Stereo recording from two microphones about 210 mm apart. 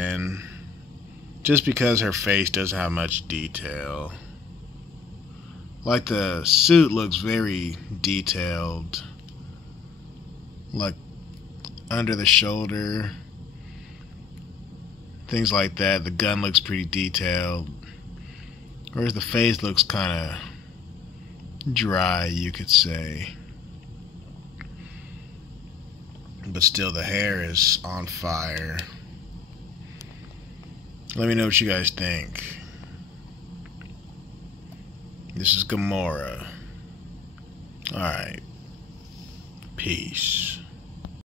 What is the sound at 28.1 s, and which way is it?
Speech, 15° right (ahead or behind).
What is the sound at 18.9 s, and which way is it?
Speech, centre (ahead or behind).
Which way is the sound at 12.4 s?
15° left (ahead or behind).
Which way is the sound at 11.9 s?
Centre (ahead or behind).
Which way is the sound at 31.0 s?
5° right (ahead or behind).